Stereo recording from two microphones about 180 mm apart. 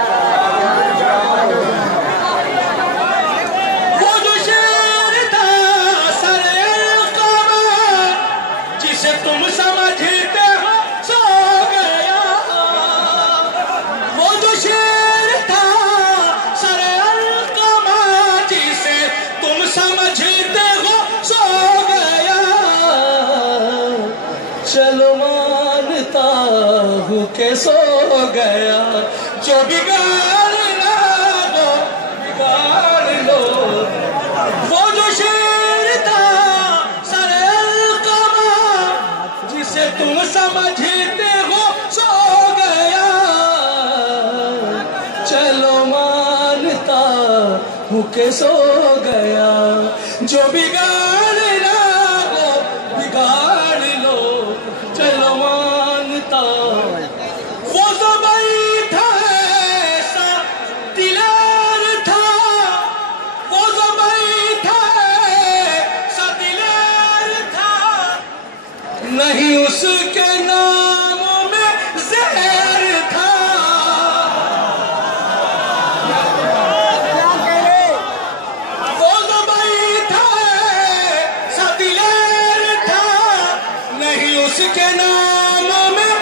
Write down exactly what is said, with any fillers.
चलो मानता हूँ के सो गया, जो बिगाड़ना लो बिगाड़ लो। वो जो शेर था सरे-ए-कमा जिसे तुम समझते हो सो गया। चलो मानता हूँ के सो गया, जो बिगाड़ना लो बिगाड़ लो। चलो मानता वो ज़ुबैर था ऐसा दिलेर था, वो ज़ुबैर था ऐसा दिलेर था, नहीं उसके नामों में ज़हर था। वो ज़ुबैर था ऐसा दिलेर था, नहीं उसके नाम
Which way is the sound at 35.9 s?
55° left (ahead or behind).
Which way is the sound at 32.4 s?
60° left (ahead or behind).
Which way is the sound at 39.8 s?
60° left (ahead or behind).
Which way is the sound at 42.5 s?
60° left (ahead or behind).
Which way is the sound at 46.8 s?
60° left (ahead or behind).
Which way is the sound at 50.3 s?
60° left (ahead or behind).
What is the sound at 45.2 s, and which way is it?
Music, 60° left (ahead or behind).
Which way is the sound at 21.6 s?
55° left (ahead or behind).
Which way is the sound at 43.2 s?
60° left (ahead or behind).